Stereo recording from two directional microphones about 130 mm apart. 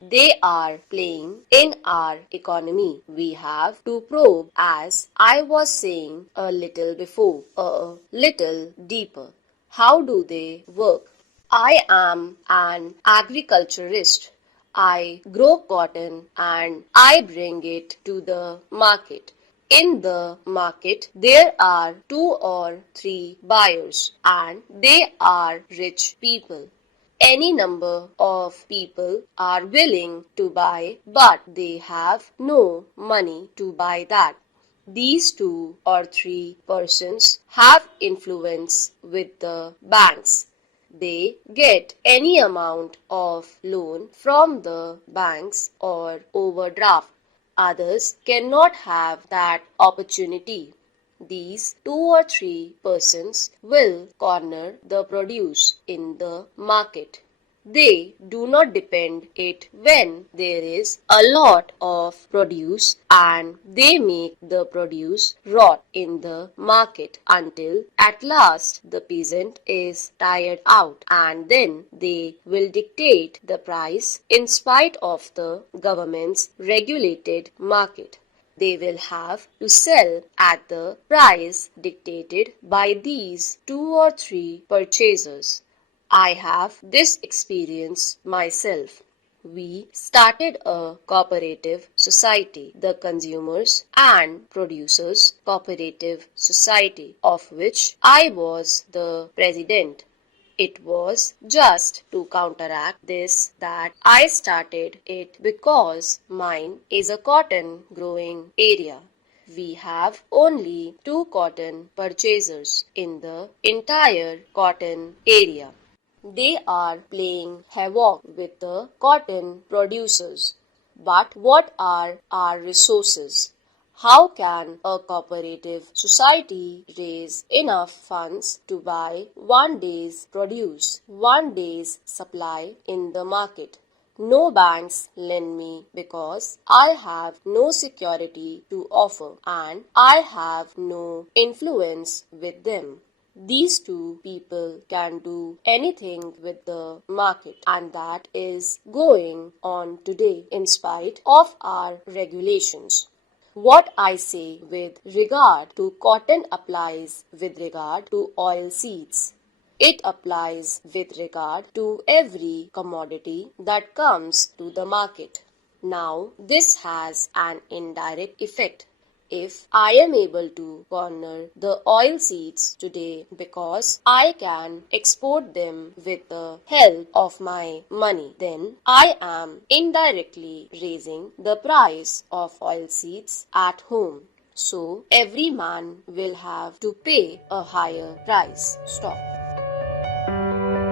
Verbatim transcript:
They are playing in our economy. We have to probe, as I was saying a little before, a little deeper. How do they work? I am an agriculturist. I grow cotton and I bring it to the market. In the market, there are two or three buyers, and they are rich people. Any number of people are willing to buy, but they have no money to buy that. These two or three persons have influence with the banks. They get any amount of loan from the banks or overdraft. Others cannot have that opportunity. These two or three persons will corner the produce in the market. They do not depend it when there is a lot of produce, and they make the produce rot in the market until at last the peasant is tired out, and then they will dictate the price in spite of the government's regulated market. They will have to sell at the price dictated by these two or three purchasers. I have this experience myself. We started a cooperative society, the Consumers and Producers Cooperative Society, of which I was the president. It was just to counteract this that I started it, because mine is a cotton growing area. We have only two cotton purchasers in the entire cotton area. They are playing havoc with the cotton producers. But what are our resources? How can a cooperative society raise enough funds to buy one day's produce, one day's supply in the market? No banks lend me because I have no security to offer, and I have no influence with them. These two people can do anything with the market, and that is going on today in spite of our regulations. What I say with regard to cotton applies with regard to oil seeds. It applies with regard to every commodity that comes to the market. Now, this has an indirect effect. If I am able to corner the oil seeds today because I can export them with the help of my money, then I am indirectly raising the price of oil seeds at home. So every man will have to pay a higher price. Stop.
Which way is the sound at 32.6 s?
20° left (ahead or behind).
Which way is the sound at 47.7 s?
35° left (ahead or behind).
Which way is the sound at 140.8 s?
20° left (ahead or behind).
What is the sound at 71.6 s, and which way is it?
A woman's voice, 35° left (ahead or behind).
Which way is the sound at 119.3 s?
30° left (ahead or behind).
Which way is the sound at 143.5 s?
30° left (ahead or behind).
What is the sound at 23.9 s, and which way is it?
A woman's voice, 35° left (ahead or behind).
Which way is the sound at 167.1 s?
35° left (ahead or behind).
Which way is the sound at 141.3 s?
25° left (ahead or behind).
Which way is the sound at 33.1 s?
30° left (ahead or behind).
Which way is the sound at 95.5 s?
40° left (ahead or behind).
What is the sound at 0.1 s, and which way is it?
A woman's voice, 25° left (ahead or behind).